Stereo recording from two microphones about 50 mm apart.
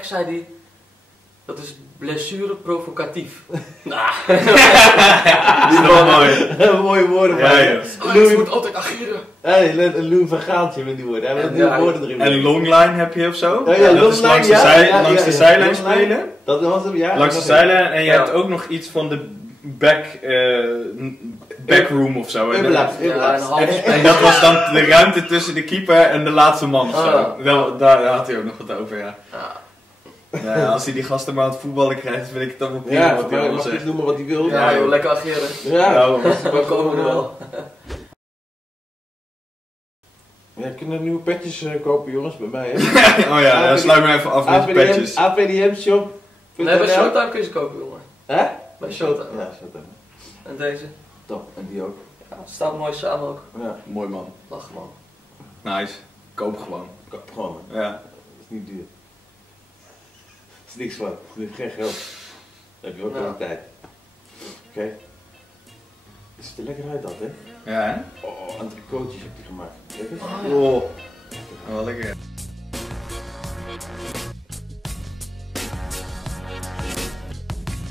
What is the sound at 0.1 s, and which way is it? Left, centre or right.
Speech, centre.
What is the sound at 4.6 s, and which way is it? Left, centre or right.
A man's voice, centre.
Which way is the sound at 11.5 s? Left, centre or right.
Centre.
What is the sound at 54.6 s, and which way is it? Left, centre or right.
Speech, right.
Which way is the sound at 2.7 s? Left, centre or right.
Right.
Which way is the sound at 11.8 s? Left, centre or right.
Centre.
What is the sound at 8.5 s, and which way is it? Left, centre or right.
A man's voice, right.